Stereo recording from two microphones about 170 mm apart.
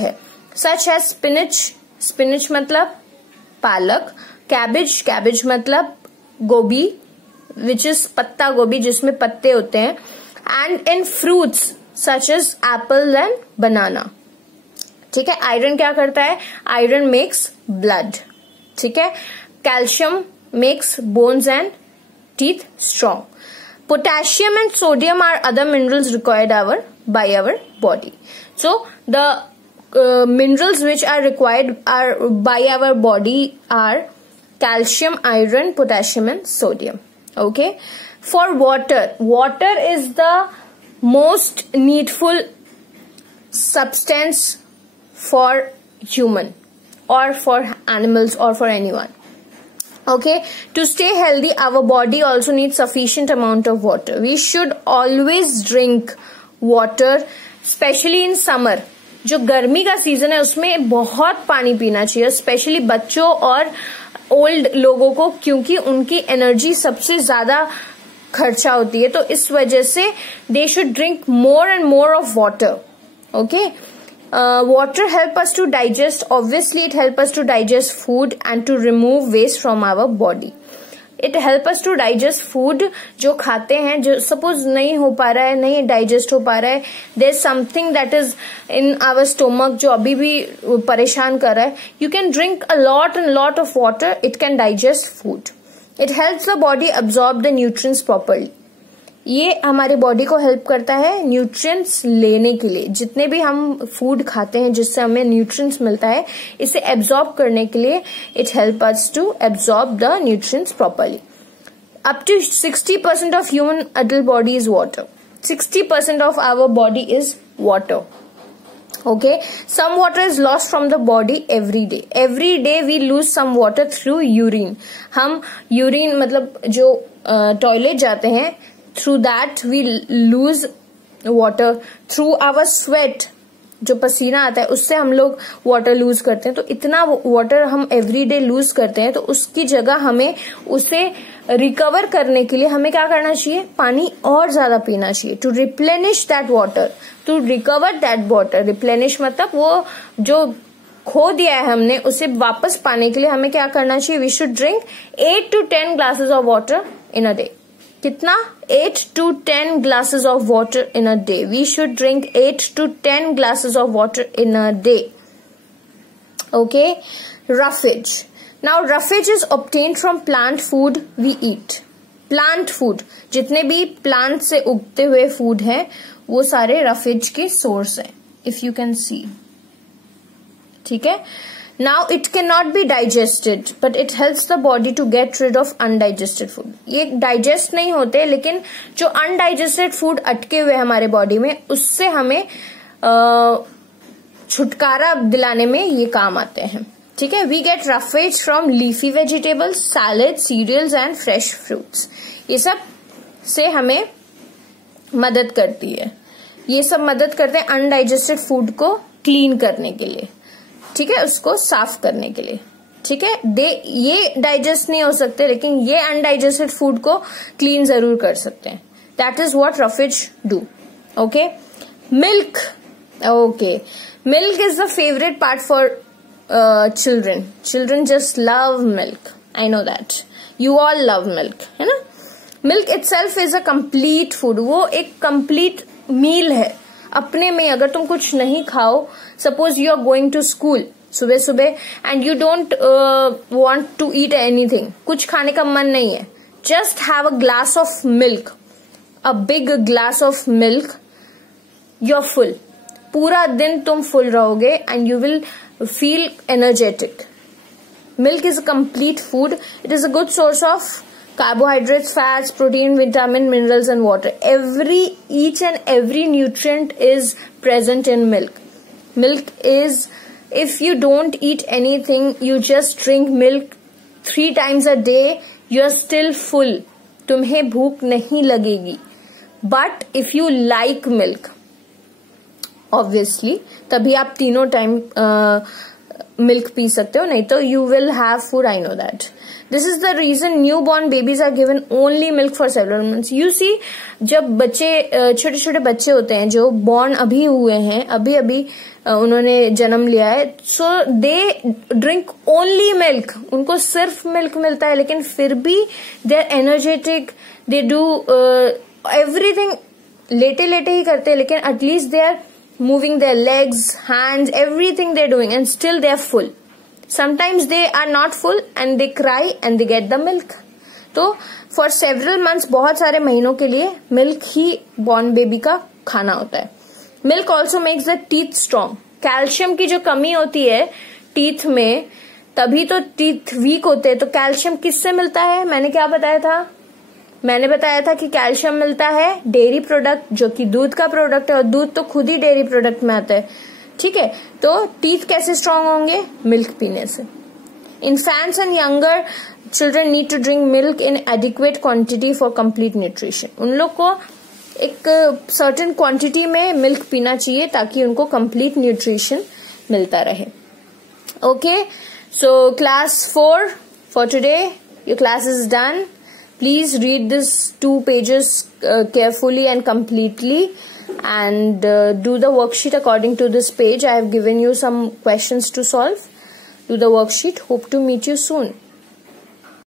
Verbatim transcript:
है। सच है spinach, spinach मतलब पालक, कैबेज, कैबेज मतलब गोभी विच इज पत्ता गोभी जिसमें पत्ते होते हैं, and in fruits such as Apple and बनाना। ठीक है, आयरन क्या करता है, आयरन मेक्स ब्लड। ठीक है, calcium makes bones and teeth strong. Potassium and sodium are other minerals required our by our body. So the uh, minerals which are required are by our body are calcium, iron, potassium, and sodium. Okay. For water, water is the most needful substance for human or for animals or for anyone. Okay, to stay healthy our body also needs sufficient amount of water. We should always drink water, especially in summer. जो गर्मी का season है उसमें बहुत पानी पीना चाहिए, specially बच्चों और ओल्ड लोगों को, क्योंकि उनकी एनर्जी सबसे ज्यादा खर्चा होती है, तो इस वजह से they should drink more and more of water. Okay, Uh, water help us to digest. Obviously, it help us to digest food and to remove waste from our body. It help us to digest food. जो खाते हैं, जो suppose नहीं हो पा रहा है, नहीं digest हो पा रहा है, there's something that is in our stomach जो अभी भी परेशान कर रहा है, you can drink a lot and lot of water. It can digest food. It helps the body absorb the nutrients properly. ये हमारे बॉडी को हेल्प करता है न्यूट्रिएंट्स लेने के लिए. जितने भी हम फूड खाते हैं जिससे हमें न्यूट्रिएंट्स मिलता है, इसे एब्जॉर्ब करने के लिए it help us to absorb the nutrients properly. Up to sixty percent of human adult body is water. Sixty percent of our body is water. Okay, some water is lost from the body every day. Every day we lose some water through urine. हम urine मतलब जो toilet uh, जाते हैं, through that we lose water. Through our sweat, जो पसीना आता है उससे हम लोग वाटर लूज करते हैं. तो इतना वाटर हम एवरी डे लूज करते हैं, तो उसकी जगह हमें उसे रिकवर करने के लिए हमें क्या करना चाहिए, पानी और ज्यादा पीना चाहिए. To replenish that water, to recover that water. Replenish मतलब वो जो खो दिया है हमने उसे वापस पाने के लिए हमें क्या करना चाहिए. We should drink eight to ten glasses of water in a day. कितना? Eight to ten glasses of water in a day. We should drink eight to ten glasses of water in a day. Okay, roughage. Now roughage is obtained from plant food we eat. Plant food, जितने भी plant से उगते हुए food हैं वो सारे roughage के source हैं. If you can see, ठीक है. Now it cannot be digested, but it helps the body to get rid of undigested food. ये digest नहीं होते, लेकिन जो undigested food अटके हुए हमारे बॉडी में उससे हमें छुटकारा दिलाने में ये काम आते हैं. ठीक है. We get roughage from leafy vegetables, salads, cereals and fresh fruits. ये सब से हमें मदद करती है। ये सब मदद करते हैं अनडाइजेस्टेड फूड को क्लीन करने के लिए, ठीक है, उसको साफ करने के लिए, ठीक है। दे ये डाइजेस्ट नहीं हो सकते, लेकिन ये अनडाइजेस्टेड फूड को क्लीन जरूर कर सकते हैं। That is what roughage do. Okay, milk, okay, milk is the favourite part for children. Children just love milk, I know that, you all love milk, है ना। Milk itself is a complete food, वो एक complete मील है अपने में। अगर तुम कुछ नहीं खाओ, suppose you are going to school सुबह सुबह and you don't want to eat anything, कुछ खाने का मन नहीं है, just have a glass of milk, a big glass of milk, you are full. पूरा दिन तुम फुल रहोगे and you will feel energetic. Milk is a complete food, it is a good source of carbohydrates, fats, protein, vitamin, minerals and water. Every, each and every nutrient is present in milk. Milk is, if you don't eat anything, you just drink milk three times a day, you are still full. तुम्हें भूख नहीं लगेगी. But if you like milk, obviously, तभी आप तीनों time milk P सकते हो, नहीं तो you will have food, I know that. This is the reason newborn babies are given only milk for several months. You see, जब बच्चे छोटे छोटे बच्चे होते हैं जो born अभी हुए हैं, अभी अभी उन्होंने जन्म लिया है, so they drink only milk. उनको सिर्फ मिल्क मिलता है, लेकिन फिर भी they are energetic, they do uh, everything. लेटे लेटे ही करते हैं, लेकिन at least they are moving their legs, hands, everything they are doing, and still they are full. Sometimes they are not full and they cry and they get the milk. तो for several months, बहुत सारे महीनों के लिए milk ही born baby का खाना होता है. Milk also makes the teeth strong. Calcium की जो कमी होती है टीथ में, तभी तो टीथ वीक होते हैं. तो कैल्शियम किससे मिलता है? मैंने क्या बताया था? मैंने बताया था कि कैल्शियम मिलता है डेयरी प्रोडक्ट, जो कि दूध का प्रोडक्ट है, और दूध तो खुद ही डेयरी प्रोडक्ट में आता है, ठीक है. तो टीथ कैसे स्ट्रांग होंगे? मिल्क पीने से. Infants and younger children need to drink milk in adequate quantity for complete nutrition. उन लोग को एक सर्टेन क्वांटिटी में मिल्क पीना चाहिए ताकि उनको कंप्लीट न्यूट्रिशन मिलता रहे. Okay, so class four for today, your class is done. Please read this two pages uh, carefully and completely, and uh, do the worksheet according to this page. I have given you some questions to solve. Do the worksheet. Hope to meet you soon.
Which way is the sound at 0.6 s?
15° left (ahead or behind).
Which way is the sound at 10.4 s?
20° left (ahead or behind).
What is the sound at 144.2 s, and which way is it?
A woman's voice, 25° left (ahead or behind).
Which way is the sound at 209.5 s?
20° left (ahead or behind).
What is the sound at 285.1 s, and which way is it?
A woman's voice, 25° left (ahead or behind).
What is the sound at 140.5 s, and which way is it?
A woman's voice, 5° left (ahead or behind).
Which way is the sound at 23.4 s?
25° left (ahead or behind).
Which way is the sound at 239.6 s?
10° left (ahead or behind).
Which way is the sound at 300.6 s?
10° left (ahead or behind).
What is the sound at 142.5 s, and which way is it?
A woman's voice, 20° left (ahead or behind).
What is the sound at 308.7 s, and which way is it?
A woman's voice, 15° left (ahead or behind).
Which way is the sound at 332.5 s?
15° left (ahead or behind).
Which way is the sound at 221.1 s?
30° left (ahead or behind).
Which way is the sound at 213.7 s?
20° left (ahead or behind).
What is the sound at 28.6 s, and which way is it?
A woman's voice, 10° left (ahead or behind).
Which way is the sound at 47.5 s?
15° left (ahead or behind).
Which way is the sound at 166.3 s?
25° left (ahead or behind).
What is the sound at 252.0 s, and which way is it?
A woman's voice, 10° left (ahead or behind).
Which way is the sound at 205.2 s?
25° left (ahead or behind).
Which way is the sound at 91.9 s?
5° left (ahead or behind).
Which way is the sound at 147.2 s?
10° left (ahead or behind).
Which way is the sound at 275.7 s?
10° left (ahead or behind).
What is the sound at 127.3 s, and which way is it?
A woman's voice, 35° left (ahead or behind).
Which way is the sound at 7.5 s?
10° left (ahead or behind).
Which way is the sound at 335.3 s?
25° left (ahead or behind).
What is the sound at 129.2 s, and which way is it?
A woman's voice, 25° left (ahead or behind).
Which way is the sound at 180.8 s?
30° left (ahead or behind).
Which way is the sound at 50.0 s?
25° left (ahead or behind).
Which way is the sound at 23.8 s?
15° left (ahead or behind).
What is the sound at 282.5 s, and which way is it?
A woman's voice, 25° left (ahead or behind).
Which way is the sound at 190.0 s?
15° left (ahead or behind).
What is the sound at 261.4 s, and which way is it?
A woman's voice, 25° left (ahead or behind).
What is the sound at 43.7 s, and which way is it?
A woman's voice, 20° left (ahead or behind).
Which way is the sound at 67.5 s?
10° left (ahead or behind).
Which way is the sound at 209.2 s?
40° left (ahead or behind).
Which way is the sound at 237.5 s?
20° left (ahead or behind).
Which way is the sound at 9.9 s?
10° left (ahead or behind).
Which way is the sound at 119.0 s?
25° left (ahead or behind).